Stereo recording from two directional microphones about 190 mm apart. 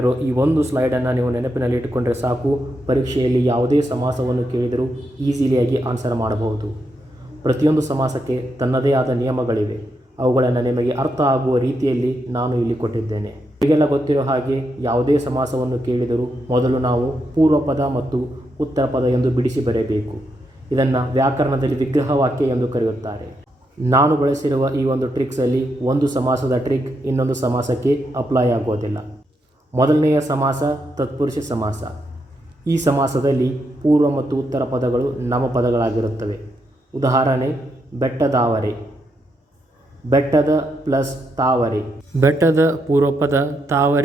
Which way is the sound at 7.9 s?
20° right (ahead or behind).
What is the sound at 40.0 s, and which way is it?
A man's voice, 20° right (ahead or behind).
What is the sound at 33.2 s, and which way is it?
A man's voice, 15° right (ahead or behind).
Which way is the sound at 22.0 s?
15° right (ahead or behind).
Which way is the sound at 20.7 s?
20° right (ahead or behind).